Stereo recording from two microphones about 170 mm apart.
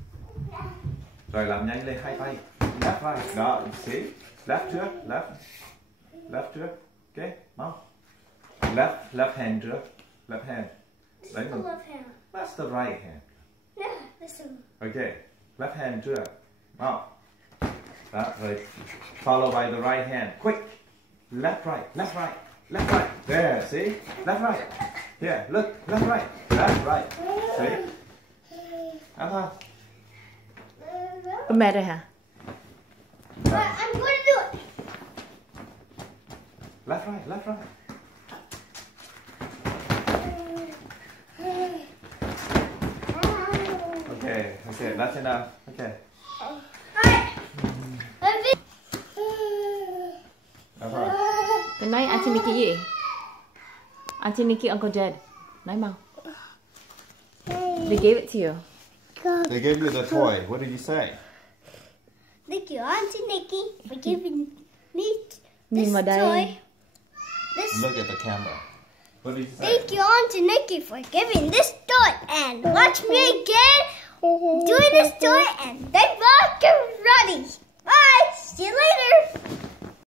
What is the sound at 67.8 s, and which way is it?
Speech, 25° right (ahead or behind).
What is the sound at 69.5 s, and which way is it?
A woman's voice, 5° right (ahead or behind).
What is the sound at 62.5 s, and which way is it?
A child's voice, 10° right (ahead or behind).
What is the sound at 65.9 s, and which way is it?
Speech, 25° right (ahead or behind).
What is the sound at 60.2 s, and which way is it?
Speech, 20° right (ahead or behind).